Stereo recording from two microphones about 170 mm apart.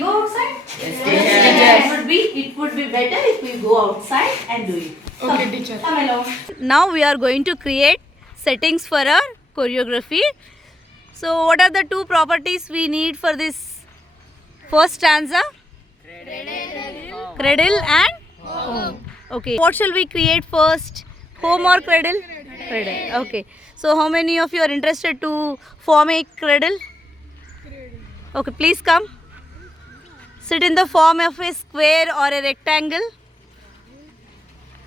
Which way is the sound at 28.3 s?
5° right (ahead or behind).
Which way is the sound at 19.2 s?
5° left (ahead or behind).